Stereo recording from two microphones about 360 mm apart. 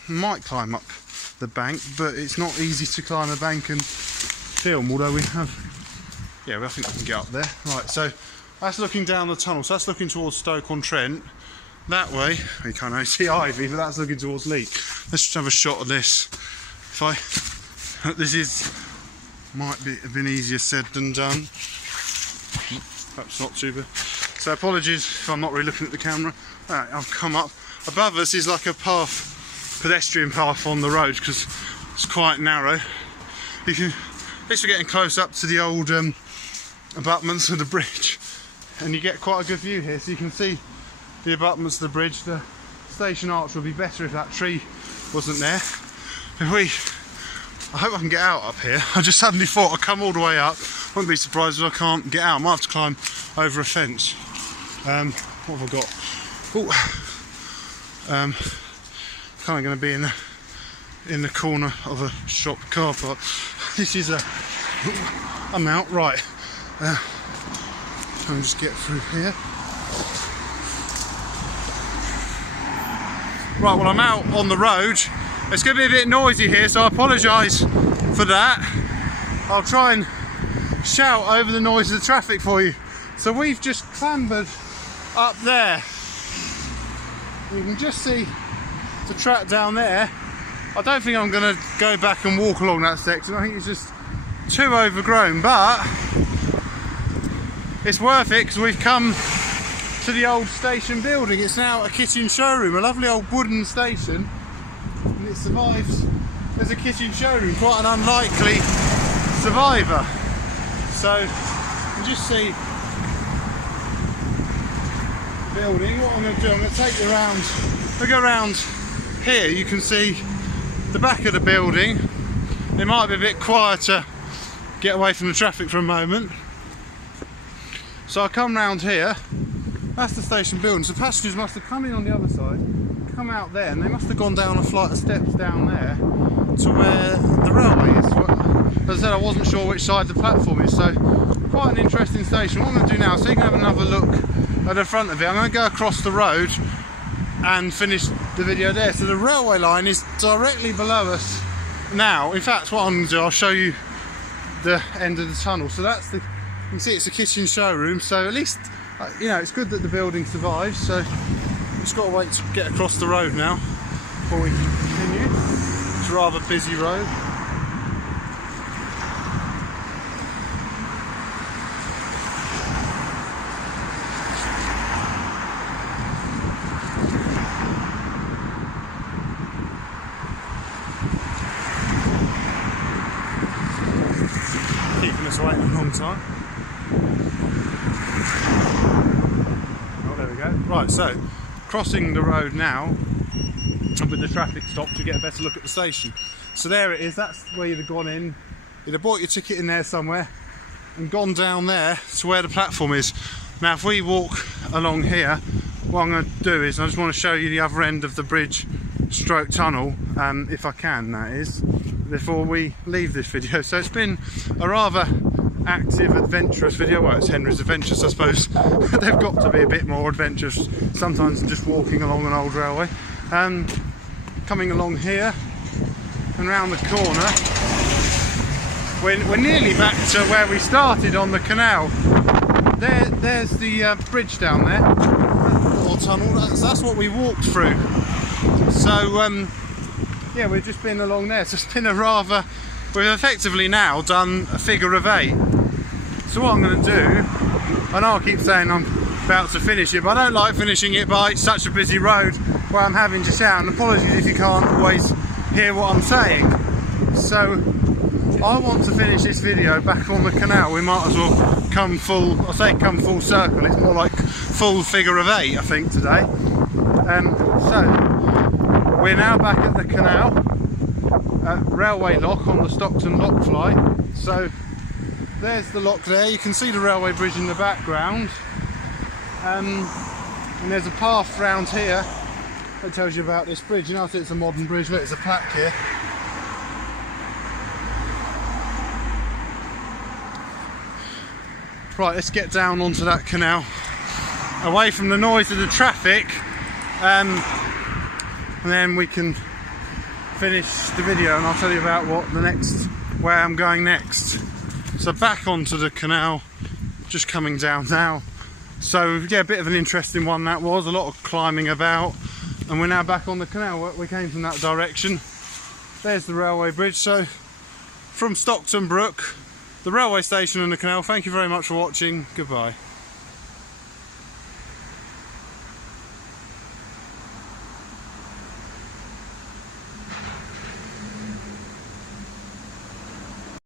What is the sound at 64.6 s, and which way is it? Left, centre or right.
Speech, right.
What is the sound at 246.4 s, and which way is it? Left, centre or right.
Speech, centre.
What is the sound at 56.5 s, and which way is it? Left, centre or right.
Speech, centre.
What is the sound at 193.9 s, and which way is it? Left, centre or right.
Speech, centre.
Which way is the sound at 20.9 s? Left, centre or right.
Right.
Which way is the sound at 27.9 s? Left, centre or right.
Centre.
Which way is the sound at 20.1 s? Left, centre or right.
Centre.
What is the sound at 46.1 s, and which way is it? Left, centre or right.
Speech, centre.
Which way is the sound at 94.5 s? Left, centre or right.
Centre.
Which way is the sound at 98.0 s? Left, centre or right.
Centre.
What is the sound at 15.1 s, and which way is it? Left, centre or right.
Speech, centre.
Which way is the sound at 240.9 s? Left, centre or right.
Centre.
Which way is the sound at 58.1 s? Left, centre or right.
Centre.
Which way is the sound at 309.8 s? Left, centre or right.
Centre.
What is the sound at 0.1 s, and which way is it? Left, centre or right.
Speech, centre.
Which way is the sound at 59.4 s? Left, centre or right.
Centre.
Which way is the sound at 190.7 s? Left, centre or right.
Centre.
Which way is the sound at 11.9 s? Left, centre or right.
Centre.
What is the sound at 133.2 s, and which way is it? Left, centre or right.
Speech, centre.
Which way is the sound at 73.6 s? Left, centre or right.
Centre.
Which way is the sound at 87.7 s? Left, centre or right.
Centre.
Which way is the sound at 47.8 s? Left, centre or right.
Centre.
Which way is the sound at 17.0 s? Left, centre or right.
Centre.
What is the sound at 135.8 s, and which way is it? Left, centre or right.
Wind noise, left.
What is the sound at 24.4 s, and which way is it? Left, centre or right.
Speech, centre.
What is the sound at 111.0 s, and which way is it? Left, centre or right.
Speech, centre.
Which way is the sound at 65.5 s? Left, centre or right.
Centre.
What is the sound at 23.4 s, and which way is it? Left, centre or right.
Speech, centre.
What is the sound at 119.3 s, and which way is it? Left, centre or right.
Speech, centre.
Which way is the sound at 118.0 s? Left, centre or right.
Centre.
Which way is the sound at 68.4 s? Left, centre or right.
Centre.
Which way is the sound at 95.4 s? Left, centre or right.
Centre.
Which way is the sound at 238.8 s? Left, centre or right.
Centre.